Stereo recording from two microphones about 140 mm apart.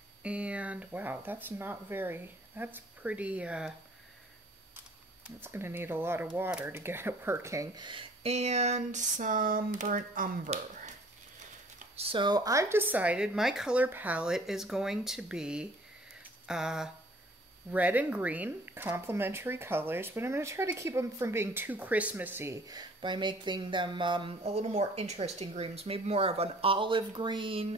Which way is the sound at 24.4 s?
45° right (ahead or behind).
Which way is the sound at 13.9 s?
10° right (ahead or behind).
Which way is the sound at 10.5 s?
60° right (ahead or behind).